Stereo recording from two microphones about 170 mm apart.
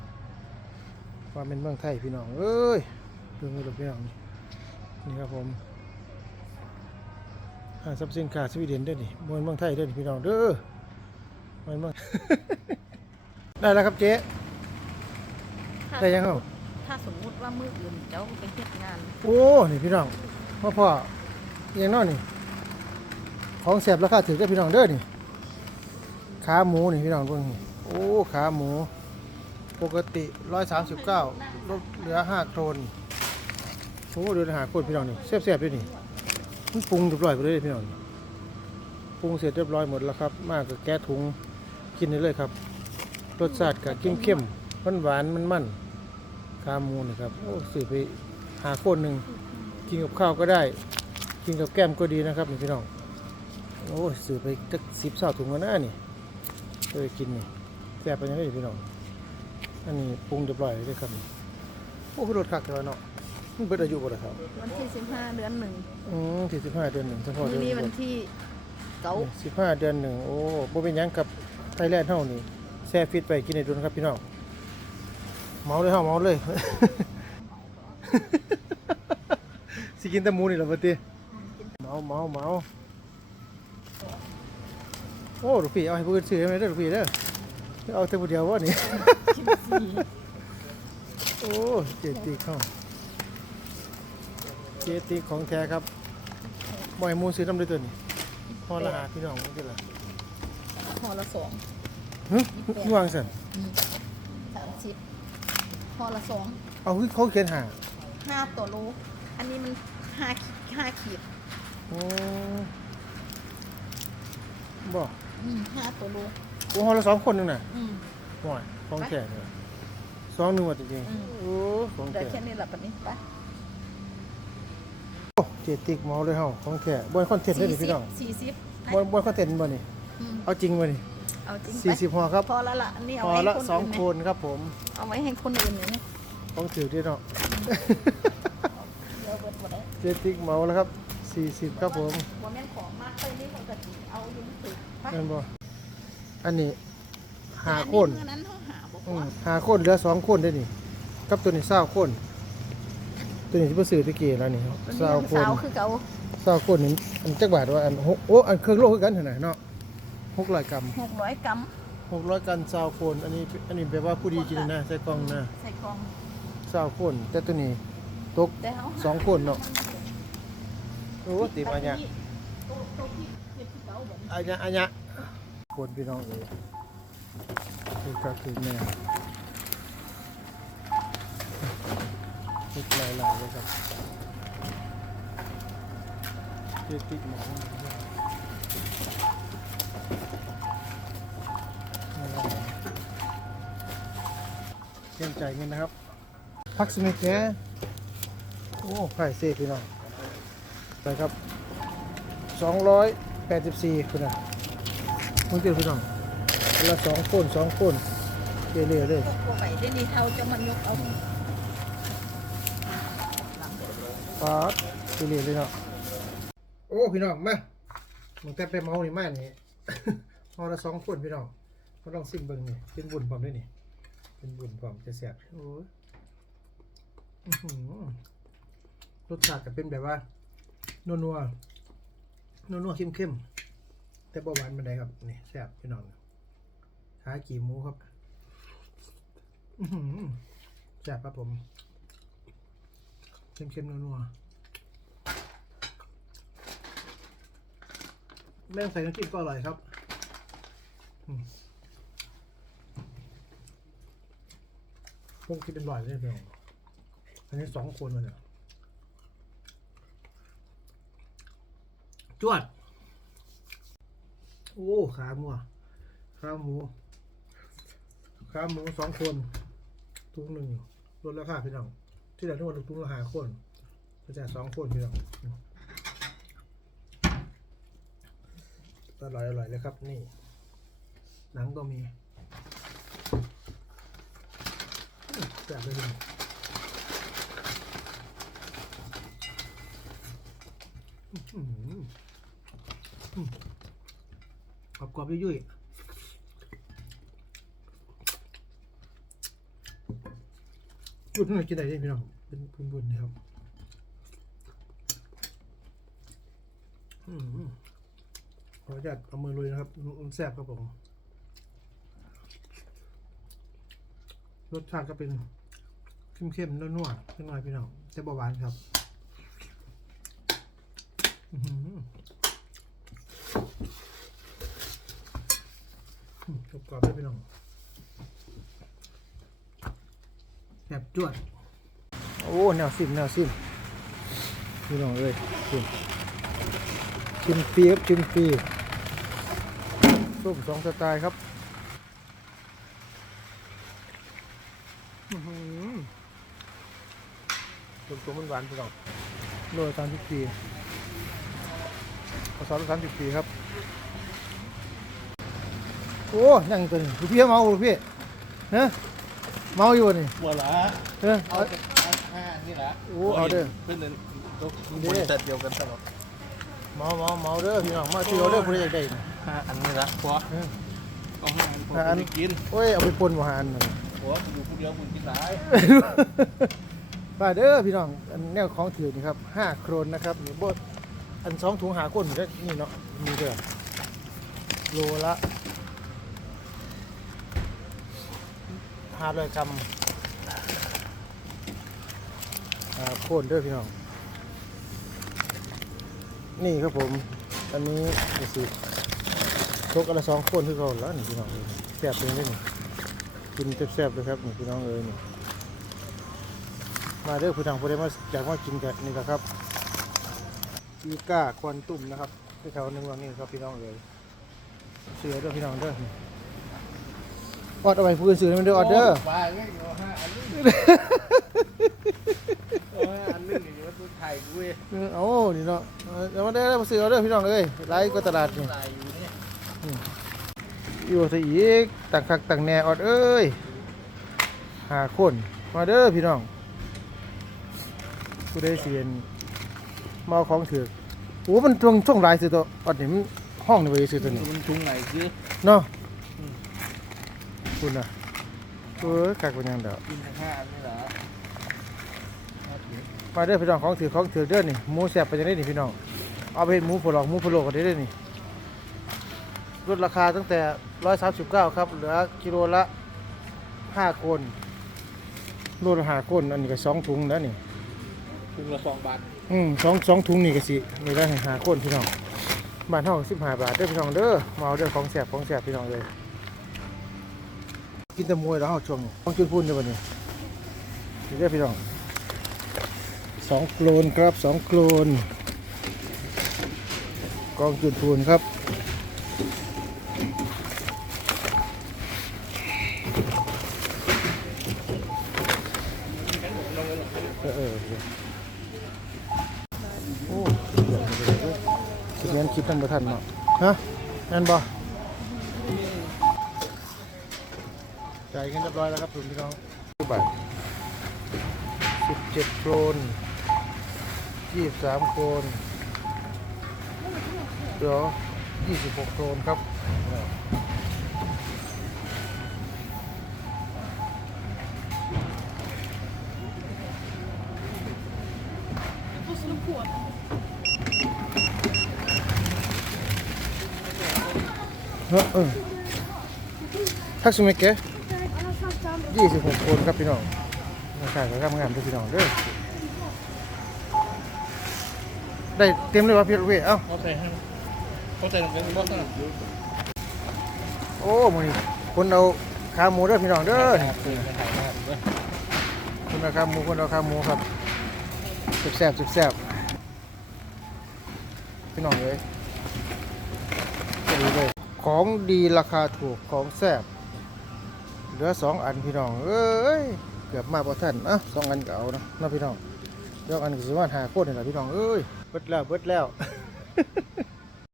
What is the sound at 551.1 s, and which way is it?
Speech, 5° right (ahead or behind).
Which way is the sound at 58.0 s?
10° right (ahead or behind).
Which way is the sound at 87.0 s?
15° left (ahead or behind).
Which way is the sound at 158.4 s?
10° right (ahead or behind).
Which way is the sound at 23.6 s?
25° right (ahead or behind).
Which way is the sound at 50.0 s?
10° right (ahead or behind).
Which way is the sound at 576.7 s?
5° right (ahead or behind).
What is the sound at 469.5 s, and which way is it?
Speech, 55° right (ahead or behind).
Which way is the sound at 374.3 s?
55° right (ahead or behind).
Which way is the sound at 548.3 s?
35° right (ahead or behind).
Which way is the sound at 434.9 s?
10° right (ahead or behind).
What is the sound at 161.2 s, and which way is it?
Speech, 10° left (ahead or behind).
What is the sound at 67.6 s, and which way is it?
Speech, 5° left (ahead or behind).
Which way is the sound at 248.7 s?
10° right (ahead or behind).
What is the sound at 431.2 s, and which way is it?
Speech, 10° right (ahead or behind).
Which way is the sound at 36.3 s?
50° left (ahead or behind).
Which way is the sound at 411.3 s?
Centre (ahead or behind).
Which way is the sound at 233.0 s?
10° right (ahead or behind).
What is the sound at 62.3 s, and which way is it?
Speech, centre (ahead or behind).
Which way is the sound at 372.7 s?
20° right (ahead or behind).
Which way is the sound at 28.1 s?
5° right (ahead or behind).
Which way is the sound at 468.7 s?
40° right (ahead or behind).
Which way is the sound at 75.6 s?
5° right (ahead or behind).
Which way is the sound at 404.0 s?
15° right (ahead or behind).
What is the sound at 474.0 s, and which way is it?
Speech, 10° right (ahead or behind).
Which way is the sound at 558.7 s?
25° right (ahead or behind).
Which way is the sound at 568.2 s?
Centre (ahead or behind).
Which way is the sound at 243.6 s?
10° right (ahead or behind).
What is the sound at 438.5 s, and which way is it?
Speech, 15° right (ahead or behind).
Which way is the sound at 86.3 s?
5° right (ahead or behind).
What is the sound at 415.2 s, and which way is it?
Speech, centre (ahead or behind).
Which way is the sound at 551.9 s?
20° right (ahead or behind).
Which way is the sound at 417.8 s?
30° right (ahead or behind).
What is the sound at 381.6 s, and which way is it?
Speech, 10° right (ahead or behind).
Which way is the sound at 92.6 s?
15° left (ahead or behind).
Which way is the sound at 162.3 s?
5° right (ahead or behind).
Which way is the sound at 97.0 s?
10° right (ahead or behind).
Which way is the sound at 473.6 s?
20° right (ahead or behind).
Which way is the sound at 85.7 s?
5° right (ahead or behind).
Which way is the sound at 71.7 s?
10° right (ahead or behind).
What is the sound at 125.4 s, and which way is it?
Speech, centre (ahead or behind).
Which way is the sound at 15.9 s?
10° right (ahead or behind).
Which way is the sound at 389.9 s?
50° left (ahead or behind).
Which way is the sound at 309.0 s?
10° right (ahead or behind).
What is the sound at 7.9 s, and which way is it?
Speech, centre (ahead or behind).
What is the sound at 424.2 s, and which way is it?
Speech, 10° right (ahead or behind).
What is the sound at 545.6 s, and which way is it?
Speech, 10° right (ahead or behind).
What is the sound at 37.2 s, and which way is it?
Speech, 5° right (ahead or behind).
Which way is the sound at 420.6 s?
10° right (ahead or behind).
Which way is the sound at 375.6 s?
15° right (ahead or behind).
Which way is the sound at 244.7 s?
10° right (ahead or behind).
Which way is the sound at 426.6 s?
5° right (ahead or behind).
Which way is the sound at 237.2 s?
10° right (ahead or behind).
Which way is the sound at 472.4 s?
20° right (ahead or behind).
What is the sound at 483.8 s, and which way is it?
Speech, 45° right (ahead or behind).